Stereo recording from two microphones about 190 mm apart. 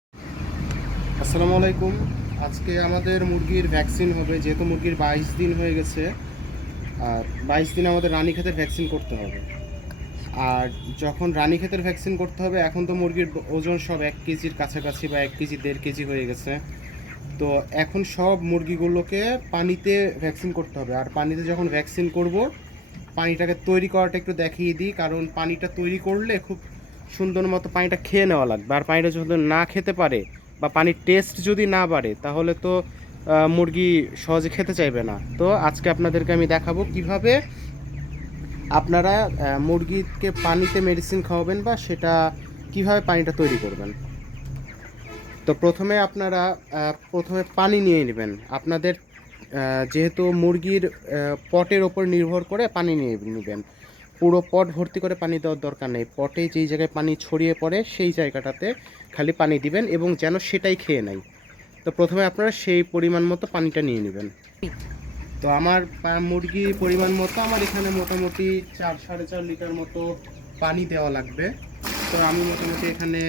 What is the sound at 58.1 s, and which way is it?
Speech, 5° right (ahead or behind).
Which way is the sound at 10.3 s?
45° right (ahead or behind).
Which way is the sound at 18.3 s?
45° right (ahead or behind).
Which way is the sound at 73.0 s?
45° right (ahead or behind).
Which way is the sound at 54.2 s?
5° right (ahead or behind).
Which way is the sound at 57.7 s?
30° right (ahead or behind).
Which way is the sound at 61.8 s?
5° right (ahead or behind).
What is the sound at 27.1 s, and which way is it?
Speech, 25° right (ahead or behind).